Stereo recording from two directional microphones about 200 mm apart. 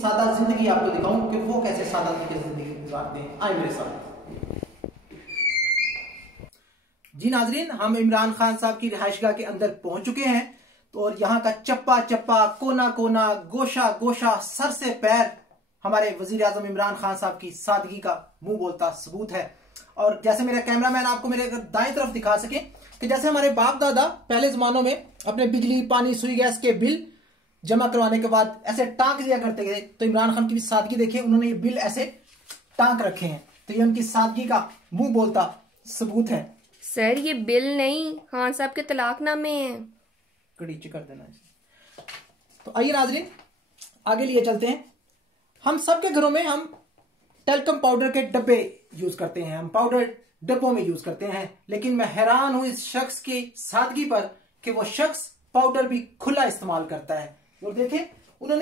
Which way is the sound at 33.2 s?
15° right (ahead or behind).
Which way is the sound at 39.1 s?
5° right (ahead or behind).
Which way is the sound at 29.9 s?
20° right (ahead or behind).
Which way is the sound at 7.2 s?
10° right (ahead or behind).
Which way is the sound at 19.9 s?
15° right (ahead or behind).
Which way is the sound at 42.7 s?
20° right (ahead or behind).